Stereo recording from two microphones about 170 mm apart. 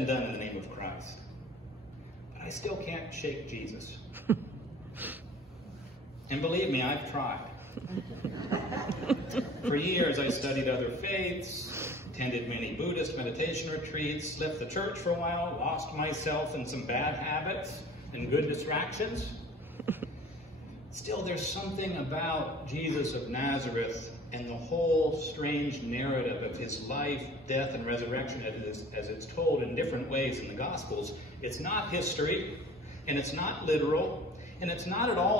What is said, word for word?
done in the name of Christ. But I still can't shake Jesus. And believe me, I've tried. For years, I studied other faiths, attended many Buddhist meditation retreats, left the church for a while, lost myself in some bad habits and good distractions. Still, there's something about Jesus of Nazareth and the whole strange narrative of his life, death, and resurrection as, as it's told in different ways in the Gospels. It's not history, and it's not literal, and it's not at all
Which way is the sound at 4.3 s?
15° right (ahead or behind).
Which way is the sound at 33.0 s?
40° left (ahead or behind).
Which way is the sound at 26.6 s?
45° left (ahead or behind).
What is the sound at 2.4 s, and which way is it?
A man's voice, 45° left (ahead or behind).